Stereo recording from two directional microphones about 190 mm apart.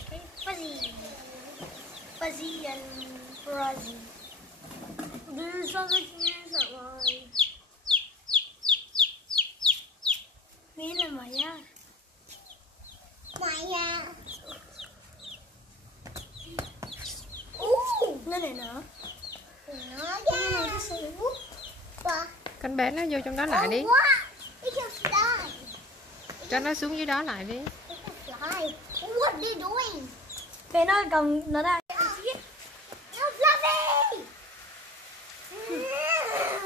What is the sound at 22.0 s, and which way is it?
A child's voice, 15° right (ahead or behind).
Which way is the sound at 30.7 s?
5° right (ahead or behind).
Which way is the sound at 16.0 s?
15° right (ahead or behind).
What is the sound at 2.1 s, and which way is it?
A child's voice, centre (ahead or behind).